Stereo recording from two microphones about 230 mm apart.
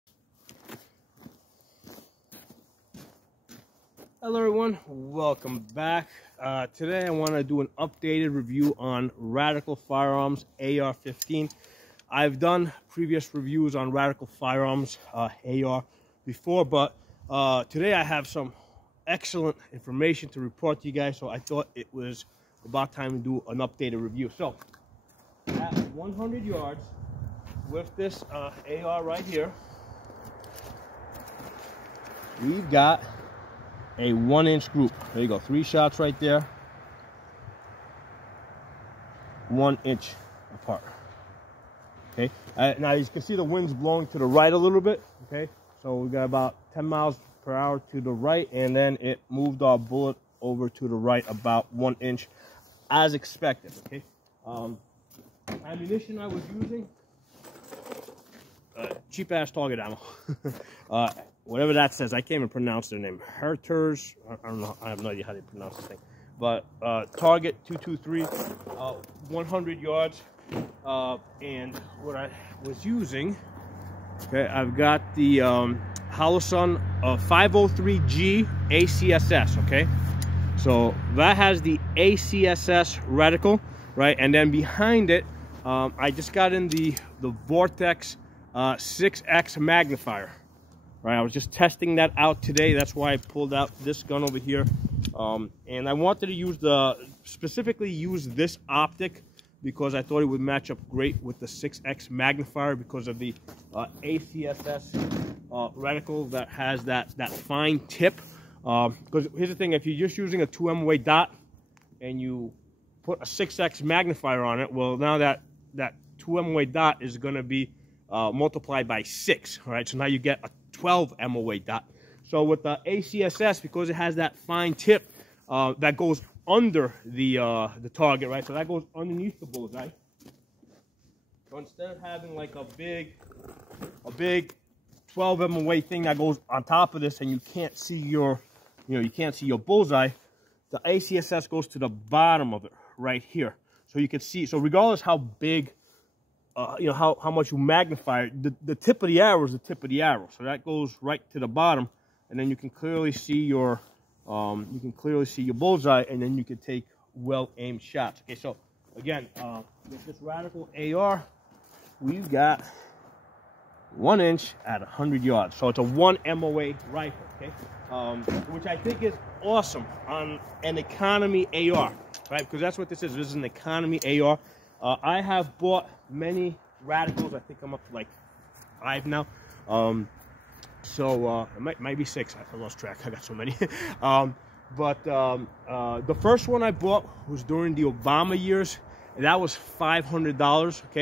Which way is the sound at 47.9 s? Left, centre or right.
Centre.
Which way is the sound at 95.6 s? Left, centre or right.
Centre.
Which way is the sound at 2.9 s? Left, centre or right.
Centre.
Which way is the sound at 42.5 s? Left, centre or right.
Centre.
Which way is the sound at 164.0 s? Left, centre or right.
Centre.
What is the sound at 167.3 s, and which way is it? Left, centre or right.
Speech, centre.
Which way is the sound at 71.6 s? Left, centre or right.
Centre.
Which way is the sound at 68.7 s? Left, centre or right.
Centre.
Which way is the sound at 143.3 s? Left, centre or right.
Centre.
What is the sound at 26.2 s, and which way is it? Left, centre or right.
Speech, centre.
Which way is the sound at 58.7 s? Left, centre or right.
Centre.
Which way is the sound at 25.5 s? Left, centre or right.
Centre.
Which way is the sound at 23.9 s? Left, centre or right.
Centre.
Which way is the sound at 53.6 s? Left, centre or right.
Centre.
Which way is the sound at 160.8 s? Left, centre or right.
Centre.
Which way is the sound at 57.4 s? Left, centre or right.
Centre.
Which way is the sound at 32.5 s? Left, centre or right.
Centre.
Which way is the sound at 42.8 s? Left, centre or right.
Centre.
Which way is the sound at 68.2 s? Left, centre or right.
Centre.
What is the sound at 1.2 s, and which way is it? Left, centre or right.
Walk, centre.